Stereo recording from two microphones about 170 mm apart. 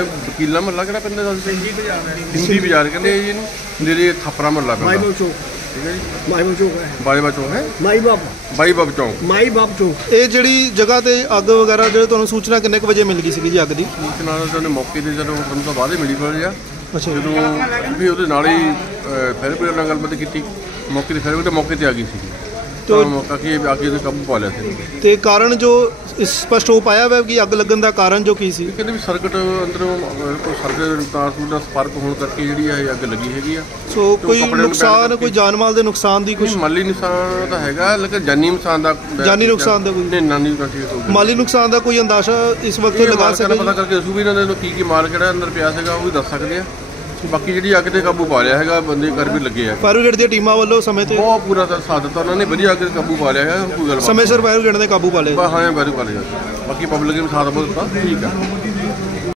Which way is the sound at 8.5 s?
5° left (ahead or behind).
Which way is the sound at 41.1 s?
45° right (ahead or behind).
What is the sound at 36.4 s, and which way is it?
Speech, 5° right (ahead or behind).